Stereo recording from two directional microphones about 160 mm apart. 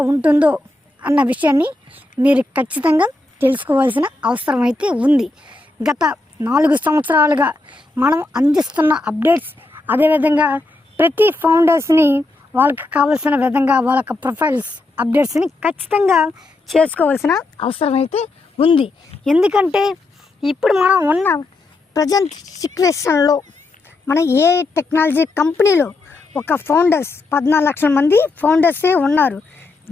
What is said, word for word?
ఉంటుందో అన్న విషయాన్ని మీరు ఖచ్చితంగా తెలుసుకోవాల్సిన అవసరం అయితే ఉంది. గత నాలుగు సంవత్సరాలుగా మనం అందిస్తున్న అప్డేట్స్, అదేవిధంగా ప్రతి ఫౌండర్స్ని వాళ్ళకి కావాల్సిన విధంగా వాళ్ళ ప్రొఫైల్స్ అప్డేట్స్ని ఖచ్చితంగా చేసుకోవాల్సిన అవసరం అయితే ఉంది. ఎందుకంటే ఇప్పుడు మనం ఉన్న ప్రజెంట్ సిచ్యువేషన్లో మన ఏ టెక్నాలజీ కంపెనీలో ఒక ఫౌండర్స్ పద్నాలుగు లక్షల మంది ఫౌండర్సే ఉన్నారు.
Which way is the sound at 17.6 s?
35° left (ahead or behind).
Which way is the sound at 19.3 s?
5° right (ahead or behind).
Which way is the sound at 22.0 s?
25° left (ahead or behind).